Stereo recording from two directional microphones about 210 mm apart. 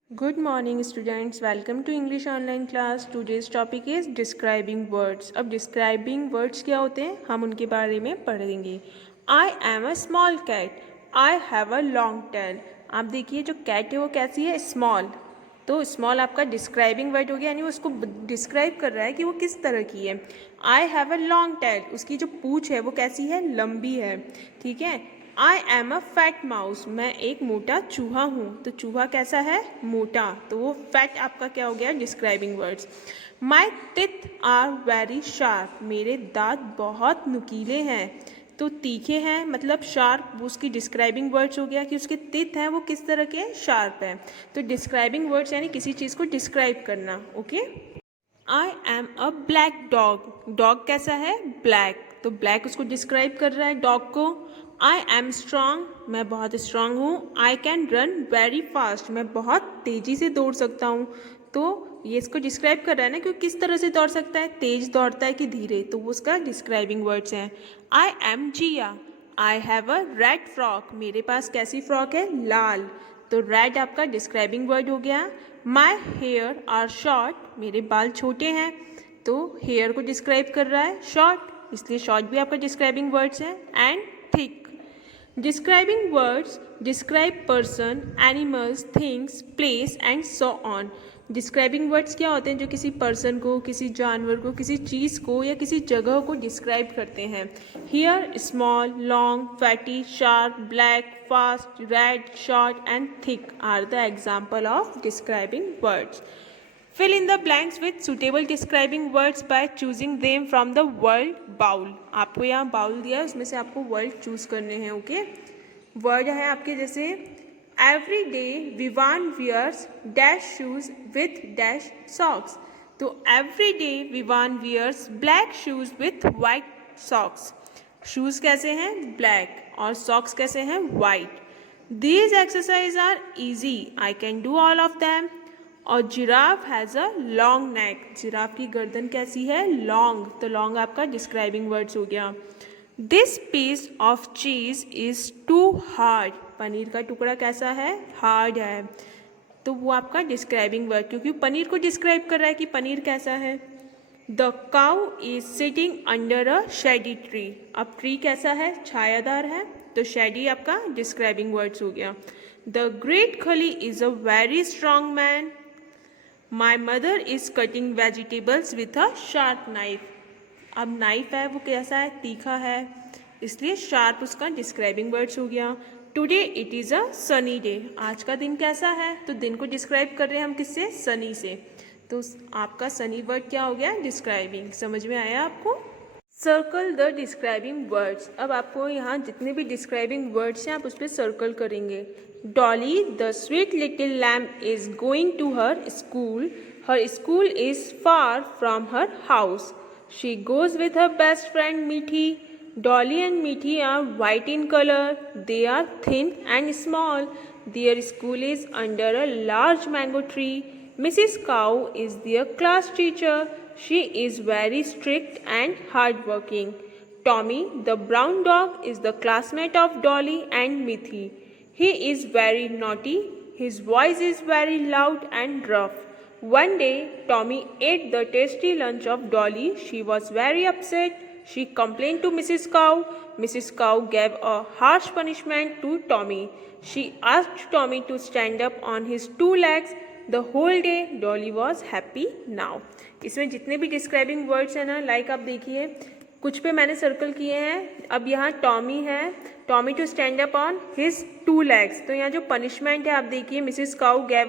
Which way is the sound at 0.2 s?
25° right (ahead or behind).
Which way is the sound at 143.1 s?
40° right (ahead or behind).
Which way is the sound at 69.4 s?
35° right (ahead or behind).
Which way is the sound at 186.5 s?
Centre (ahead or behind).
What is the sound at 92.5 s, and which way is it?
A woman's voice, 20° right (ahead or behind).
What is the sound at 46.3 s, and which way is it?
A woman's voice, 20° right (ahead or behind).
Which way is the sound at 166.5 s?
35° right (ahead or behind).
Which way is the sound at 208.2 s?
5° left (ahead or behind).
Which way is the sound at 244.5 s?
Centre (ahead or behind).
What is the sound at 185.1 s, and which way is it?
Speech, 20° right (ahead or behind).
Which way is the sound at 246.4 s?
5° left (ahead or behind).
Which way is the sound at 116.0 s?
15° right (ahead or behind).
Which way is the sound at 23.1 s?
20° right (ahead or behind).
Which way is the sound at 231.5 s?
Centre (ahead or behind).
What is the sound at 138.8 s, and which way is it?
A woman's voice, 25° right (ahead or behind).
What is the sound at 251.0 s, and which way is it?
A woman's voice, 10° left (ahead or behind).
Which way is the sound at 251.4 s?
5° right (ahead or behind).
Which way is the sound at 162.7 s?
40° right (ahead or behind).